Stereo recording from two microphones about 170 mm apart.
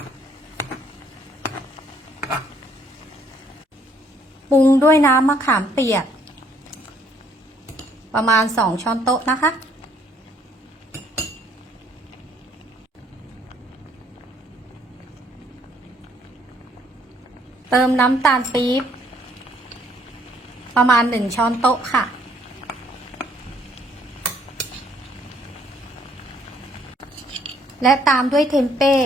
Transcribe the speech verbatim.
ปรุงด้วยน้ำมะขามเปียกประมาณสองช้อนโต๊ะนะคะเติมน้ำตาลปี๊บประมาณหนึ่งช้อนโต๊ะค่ะและตามด้วยเทมเป้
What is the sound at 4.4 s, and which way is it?
A woman's voice, 10° left (ahead or behind).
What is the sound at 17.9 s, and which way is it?
A woman's voice, 15° left (ahead or behind).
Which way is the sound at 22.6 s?
45° left (ahead or behind).